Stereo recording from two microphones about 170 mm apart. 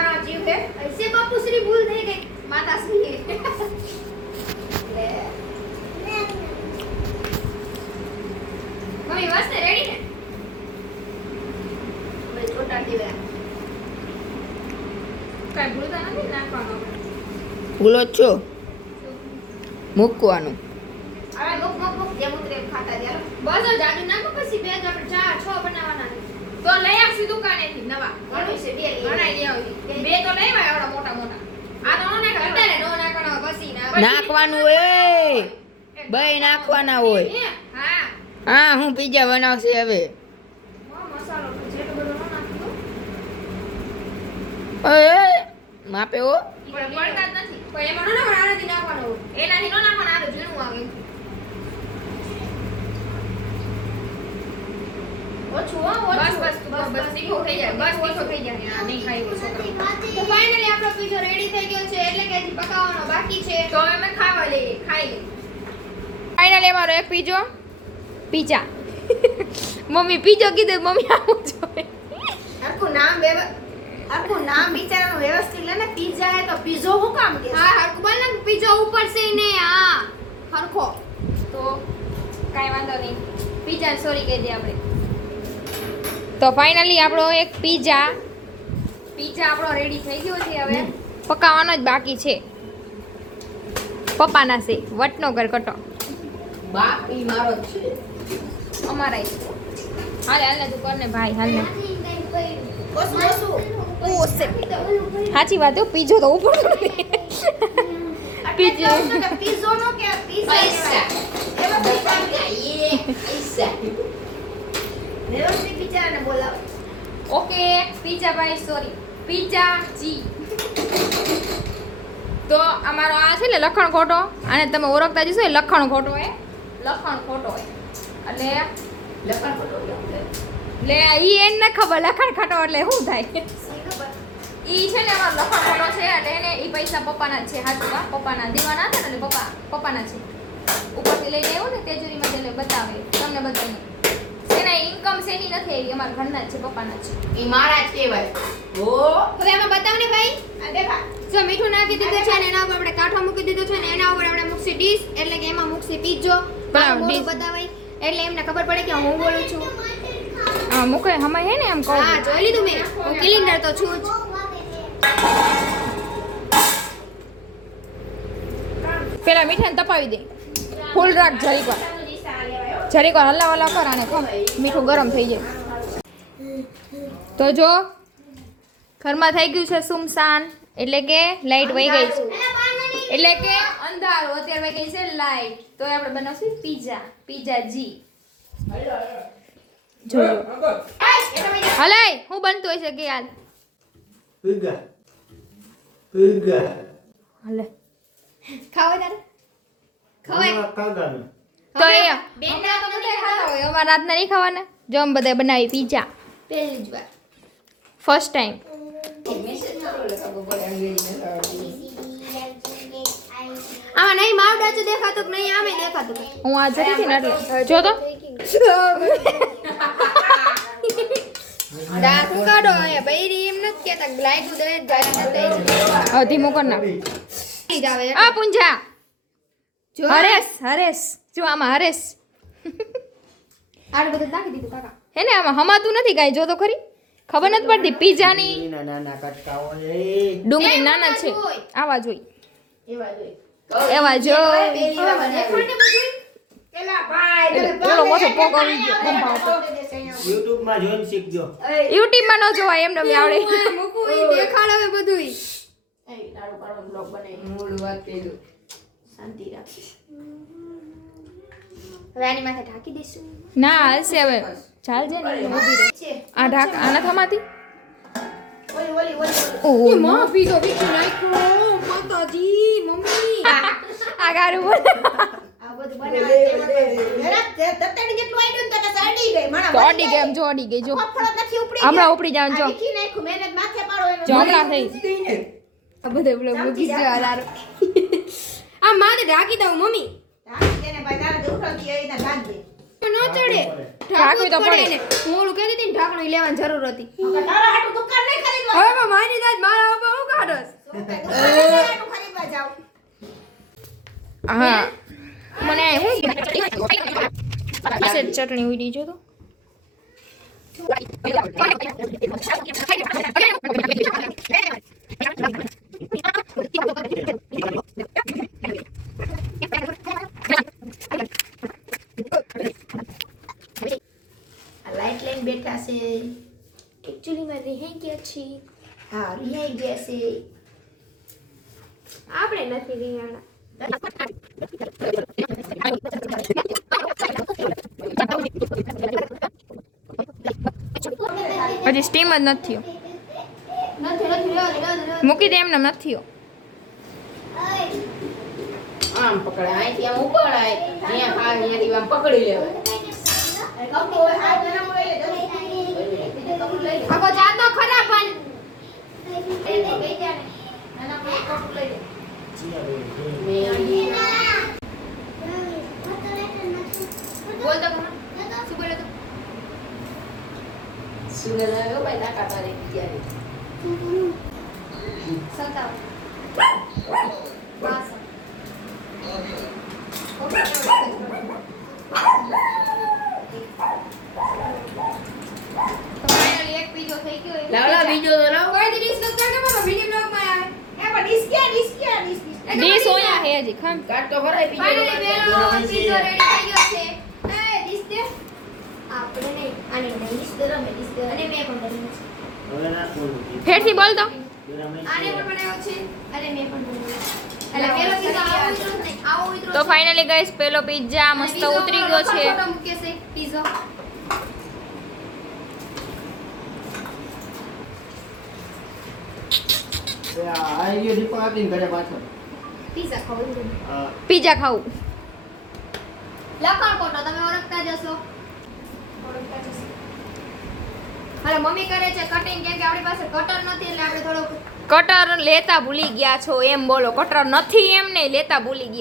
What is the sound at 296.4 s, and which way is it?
Speech, 15° left (ahead or behind).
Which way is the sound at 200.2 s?
50° right (ahead or behind).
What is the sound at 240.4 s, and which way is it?
A woman's voice, 25° left (ahead or behind).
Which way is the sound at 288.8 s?
90° left.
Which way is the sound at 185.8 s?
15° left (ahead or behind).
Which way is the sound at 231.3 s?
5° right (ahead or behind).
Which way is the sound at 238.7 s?
20° left (ahead or behind).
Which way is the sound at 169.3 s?
35° right (ahead or behind).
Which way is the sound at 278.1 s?
30° left (ahead or behind).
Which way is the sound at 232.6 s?
10° right (ahead or behind).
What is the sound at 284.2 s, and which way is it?
A woman's voice, 35° right (ahead or behind).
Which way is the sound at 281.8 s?
20° right (ahead or behind).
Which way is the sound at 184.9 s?
15° left (ahead or behind).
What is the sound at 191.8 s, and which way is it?
A woman's voice, centre (ahead or behind).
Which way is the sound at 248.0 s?
10° left (ahead or behind).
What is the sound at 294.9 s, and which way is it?
A woman's voice, 70° left (ahead or behind).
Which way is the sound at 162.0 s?
85° left.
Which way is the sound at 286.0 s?
65° left (ahead or behind).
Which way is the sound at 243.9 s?
5° right (ahead or behind).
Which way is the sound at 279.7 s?
35° right (ahead or behind).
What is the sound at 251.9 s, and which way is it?
A woman's voice, 5° left (ahead or behind).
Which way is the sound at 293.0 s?
65° left (ahead or behind).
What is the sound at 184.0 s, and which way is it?
A woman's voice, 15° left (ahead or behind).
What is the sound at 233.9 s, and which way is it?
A woman's voice, 20° right (ahead or behind).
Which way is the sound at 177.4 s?
35° right (ahead or behind).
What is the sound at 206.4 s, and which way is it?
A woman's voice, 30° right (ahead or behind).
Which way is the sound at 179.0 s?
Centre (ahead or behind).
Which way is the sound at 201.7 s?
10° right (ahead or behind).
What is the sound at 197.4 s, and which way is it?
Speech, 5° right (ahead or behind).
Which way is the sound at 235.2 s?
5° left (ahead or behind).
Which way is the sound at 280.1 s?
20° right (ahead or behind).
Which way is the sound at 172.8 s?
35° right (ahead or behind).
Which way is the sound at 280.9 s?
20° left (ahead or behind).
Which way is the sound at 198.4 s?
40° right (ahead or behind).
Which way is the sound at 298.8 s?
15° left (ahead or behind).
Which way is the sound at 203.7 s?
5° left (ahead or behind).